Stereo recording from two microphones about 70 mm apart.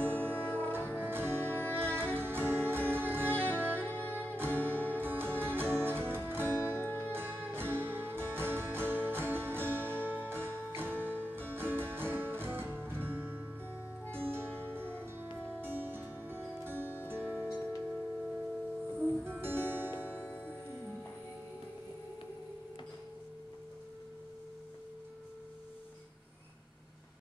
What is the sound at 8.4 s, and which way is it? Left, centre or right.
Music, right.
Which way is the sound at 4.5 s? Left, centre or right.
Left.